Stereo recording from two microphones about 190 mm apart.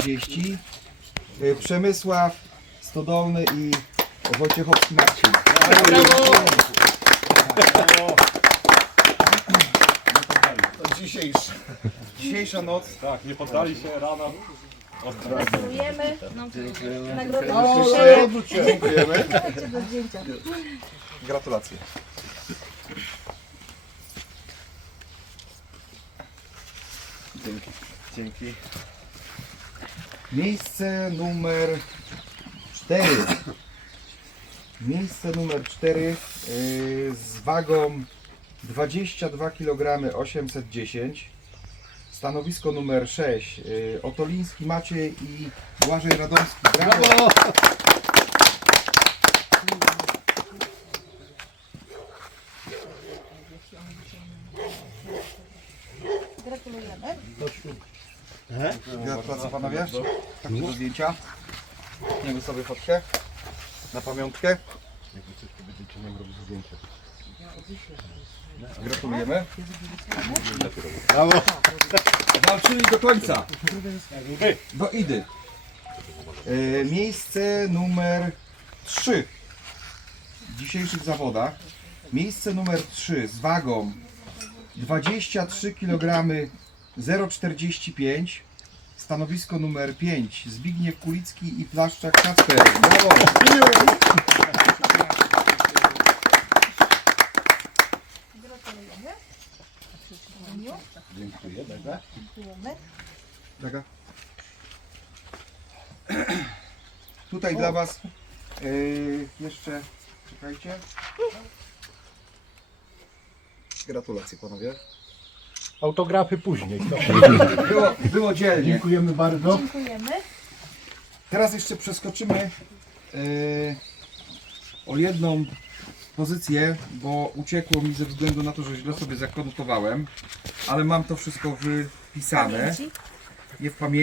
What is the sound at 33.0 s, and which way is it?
Speech, 70° left (ahead or behind).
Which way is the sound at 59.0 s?
15° right (ahead or behind).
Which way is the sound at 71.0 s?
50° left (ahead or behind).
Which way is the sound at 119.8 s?
5° right (ahead or behind).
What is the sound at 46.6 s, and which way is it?
Speech, 70° left (ahead or behind).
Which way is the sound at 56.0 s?
65° left (ahead or behind).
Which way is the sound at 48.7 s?
65° left (ahead or behind).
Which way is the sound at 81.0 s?
15° right (ahead or behind).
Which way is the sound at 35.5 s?
5° left (ahead or behind).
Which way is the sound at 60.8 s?
5° right (ahead or behind).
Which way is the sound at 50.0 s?
50° left (ahead or behind).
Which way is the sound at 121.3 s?
25° right (ahead or behind).